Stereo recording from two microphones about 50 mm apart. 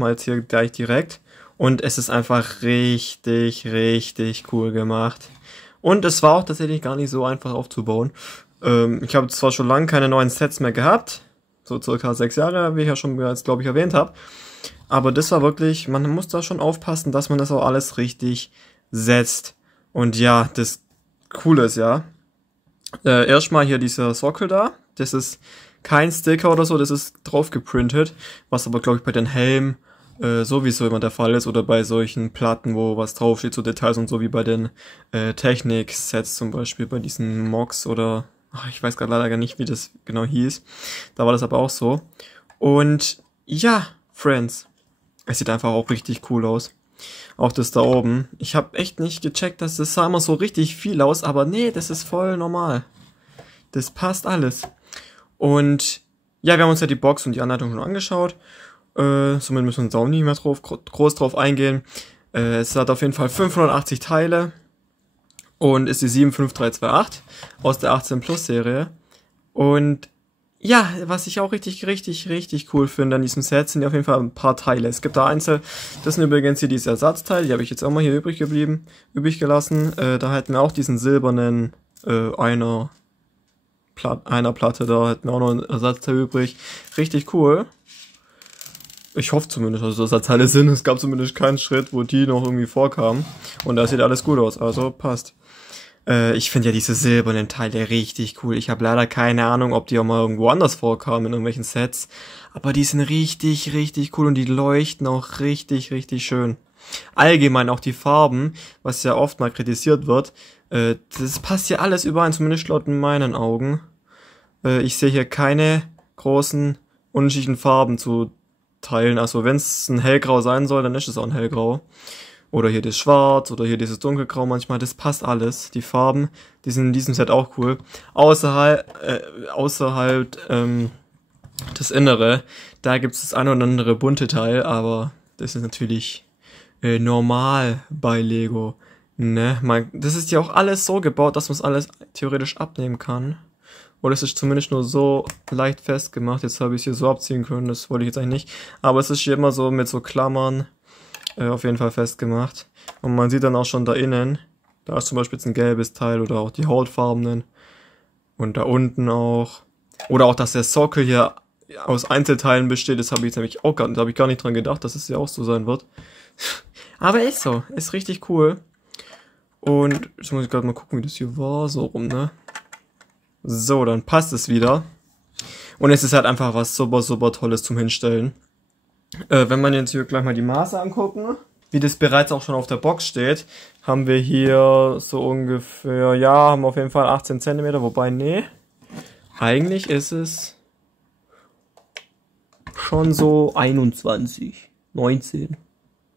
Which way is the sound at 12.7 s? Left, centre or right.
Centre.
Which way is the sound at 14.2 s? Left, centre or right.
Centre.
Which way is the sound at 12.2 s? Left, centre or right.
Left.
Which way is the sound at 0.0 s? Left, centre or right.
Centre.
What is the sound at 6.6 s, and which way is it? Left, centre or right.
Speech, centre.